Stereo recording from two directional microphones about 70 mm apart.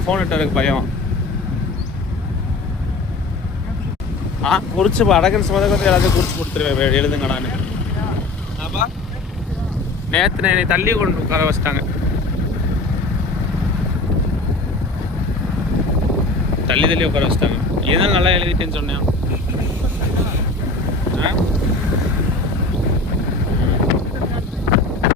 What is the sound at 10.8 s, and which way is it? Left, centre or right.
Speech, right.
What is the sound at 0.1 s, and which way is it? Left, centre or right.
Speech, centre.